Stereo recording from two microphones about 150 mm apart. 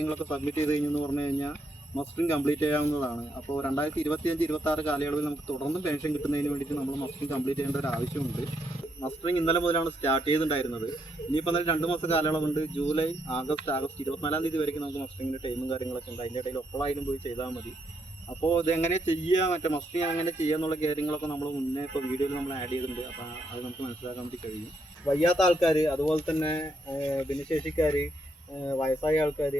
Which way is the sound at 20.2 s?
45° left (ahead or behind).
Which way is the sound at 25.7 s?
20° left (ahead or behind).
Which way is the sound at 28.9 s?
25° left (ahead or behind).